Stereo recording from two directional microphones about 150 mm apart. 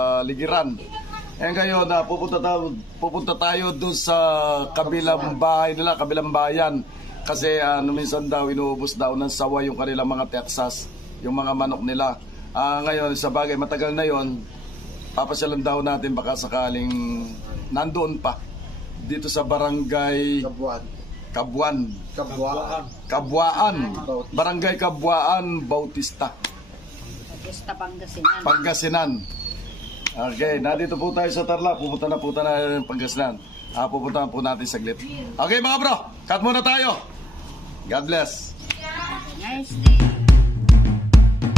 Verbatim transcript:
uh, ligiran. Eh ngayon, uh, pupunta, tayo, pupunta tayo doon sa kabilang bahay nila, kabilang bayan. Kasi uh, minsan daw, inuubos daw ng sawa yung kanilang mga Texas, yung mga manok nila. Uh, ngayon, sa bagay, matagal na yon, papasyalan daw natin baka sakaling nandoon pa. Dito sa barangay Kabuan. Kabuan. Kabuan. Kabuan. Barangay Kabuan, Bautista. Bautista, Pangasinan. Pangasinan. Okay, nandito po tayo sa Tarlac. Pupunta na po tayo ng Pangasinan. Ah, pupunta po natin saglit. Okay mga bro, cut muna tayo. God bless. Nice day.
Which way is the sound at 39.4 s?
Centre (ahead or behind).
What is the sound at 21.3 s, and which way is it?
A man's voice, 20° left (ahead or behind).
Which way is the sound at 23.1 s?
25° left (ahead or behind).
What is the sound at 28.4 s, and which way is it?
A man's voice, 25° left (ahead or behind).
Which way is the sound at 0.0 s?
20° left (ahead or behind).